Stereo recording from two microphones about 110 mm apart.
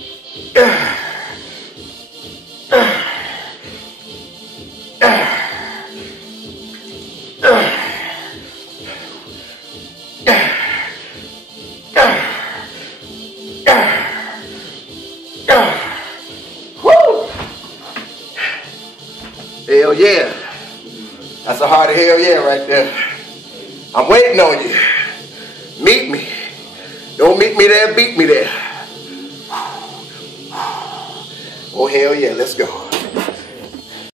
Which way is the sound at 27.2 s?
15° left (ahead or behind).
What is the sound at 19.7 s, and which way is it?
Speech, 5° right (ahead or behind).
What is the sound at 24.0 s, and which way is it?
A man's voice, 20° left (ahead or behind).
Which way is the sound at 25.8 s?
20° left (ahead or behind).